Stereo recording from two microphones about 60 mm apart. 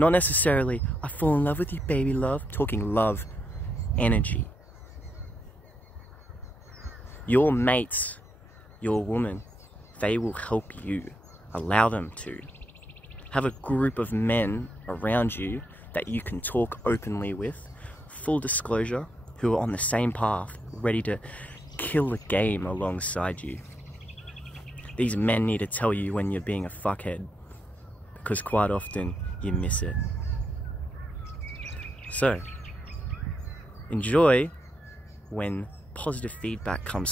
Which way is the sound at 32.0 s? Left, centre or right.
Left.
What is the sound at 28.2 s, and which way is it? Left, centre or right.
Speech, left.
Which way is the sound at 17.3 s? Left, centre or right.
Left.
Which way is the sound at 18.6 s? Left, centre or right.
Left.